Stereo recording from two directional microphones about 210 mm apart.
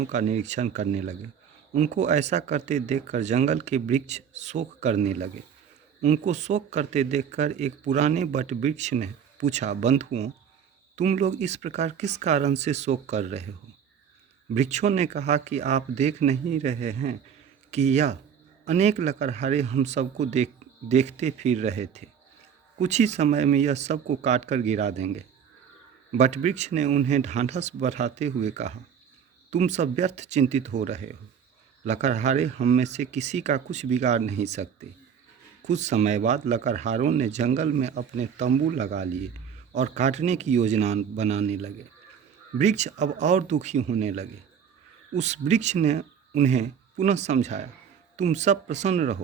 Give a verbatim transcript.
का निरीक्षण करने लगे। उनको ऐसा करते देखकर जंगल के वृक्ष शोक करने लगे। उनको शोक करते देखकर एक पुराने बट वृक्ष ने पूछा, बंधुओं, तुम लोग इस प्रकार किस कारण से शोक कर रहे हो? वृक्षों ने कहा कि आप देख नहीं रहे हैं कि यह अनेक लकड़हारे हम सबको देख देखते फिर रहे थे। कुछ ही समय में यह सबको काट कर गिरा देंगे। बट वृक्ष ने उन्हें ढांढस बढ़ाते हुए कहा, तुम सब व्यर्थ चिंतित हो रहे हो। लकड़हारे हम में से किसी का कुछ बिगाड़ नहीं सकते। कुछ समय बाद लकड़हारों ने जंगल में अपने तंबू लगा लिए और काटने की योजना बनाने लगे। वृक्ष अब और दुखी होने लगे। उस वृक्ष ने उन्हें पुनः समझाया, तुम सब प्रसन्न रहो,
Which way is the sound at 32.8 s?
35° right (ahead or behind).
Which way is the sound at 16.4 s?
35° right (ahead or behind).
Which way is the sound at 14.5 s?
35° right (ahead or behind).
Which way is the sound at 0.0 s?
35° right (ahead or behind).